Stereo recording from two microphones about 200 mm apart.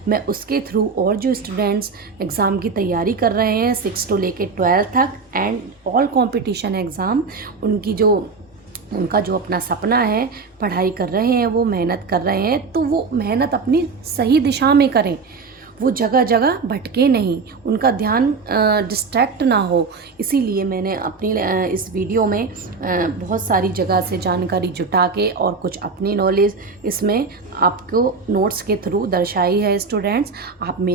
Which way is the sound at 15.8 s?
45° right (ahead or behind).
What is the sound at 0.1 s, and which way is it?
A woman's voice, 45° right (ahead or behind).